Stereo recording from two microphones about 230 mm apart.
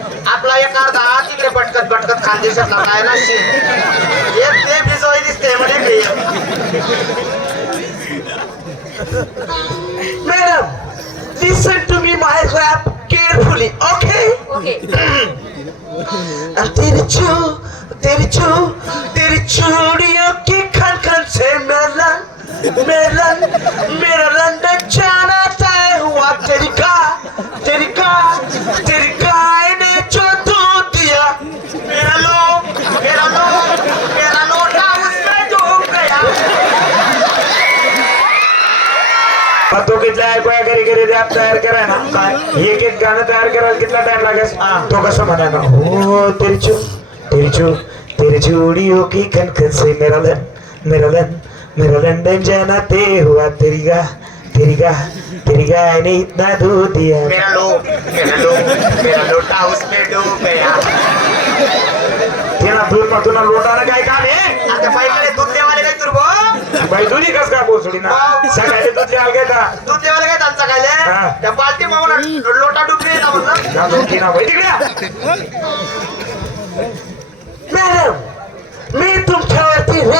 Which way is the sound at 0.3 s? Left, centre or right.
Centre.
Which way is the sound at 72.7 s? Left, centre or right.
Centre.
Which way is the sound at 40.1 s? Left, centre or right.
Centre.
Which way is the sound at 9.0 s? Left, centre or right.
Centre.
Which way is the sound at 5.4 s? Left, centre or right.
Centre.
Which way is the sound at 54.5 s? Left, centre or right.
Centre.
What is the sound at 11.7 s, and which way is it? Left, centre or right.
Music, centre.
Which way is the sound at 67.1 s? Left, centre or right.
Centre.